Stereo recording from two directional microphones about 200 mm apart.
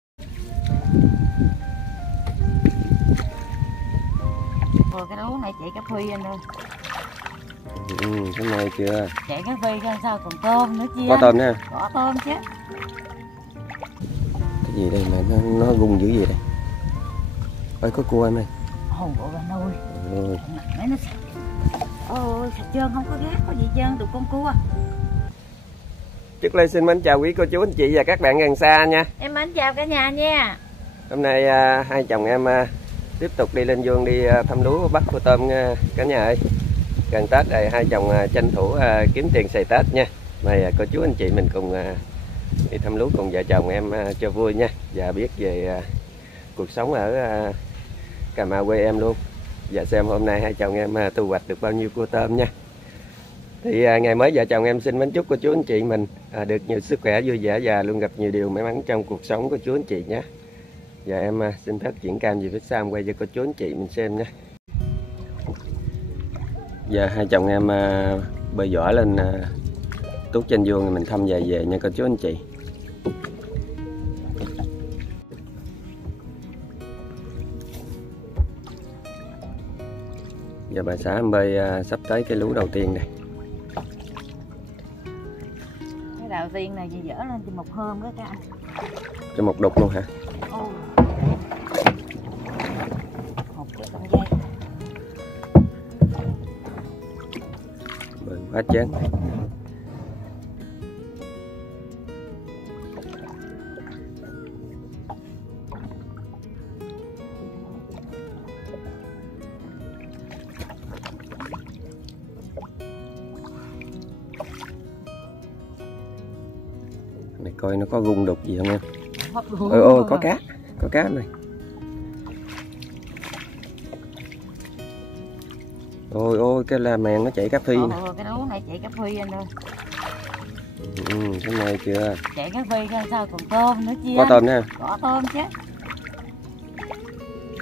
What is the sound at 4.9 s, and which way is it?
Speech, 10° right (ahead or behind).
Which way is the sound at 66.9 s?
5° left (ahead or behind).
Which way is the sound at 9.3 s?
20° right (ahead or behind).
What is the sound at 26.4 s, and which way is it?
Speech, 10° right (ahead or behind).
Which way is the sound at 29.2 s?
10° left (ahead or behind).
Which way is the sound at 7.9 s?
Centre (ahead or behind).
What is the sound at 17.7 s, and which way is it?
Speech, 15° left (ahead or behind).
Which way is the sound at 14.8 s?
20° left (ahead or behind).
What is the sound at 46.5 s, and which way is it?
Speech, 5° right (ahead or behind).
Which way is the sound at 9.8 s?
Centre (ahead or behind).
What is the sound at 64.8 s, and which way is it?
Music, centre (ahead or behind).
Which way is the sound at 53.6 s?
5° right (ahead or behind).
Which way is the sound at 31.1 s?
10° right (ahead or behind).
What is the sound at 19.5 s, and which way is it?
Speech, centre (ahead or behind).